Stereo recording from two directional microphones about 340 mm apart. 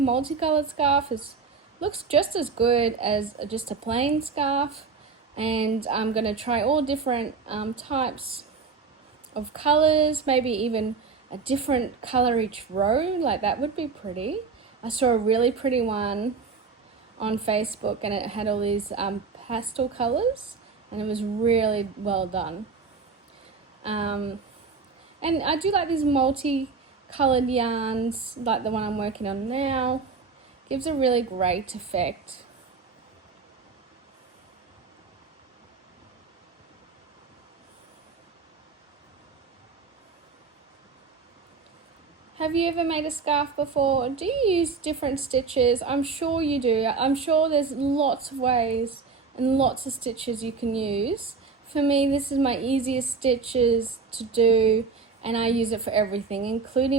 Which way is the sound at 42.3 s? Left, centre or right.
Centre.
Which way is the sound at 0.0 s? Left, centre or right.
Centre.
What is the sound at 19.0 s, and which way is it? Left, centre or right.
A woman's voice, centre.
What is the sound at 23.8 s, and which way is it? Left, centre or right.
A woman's voice, centre.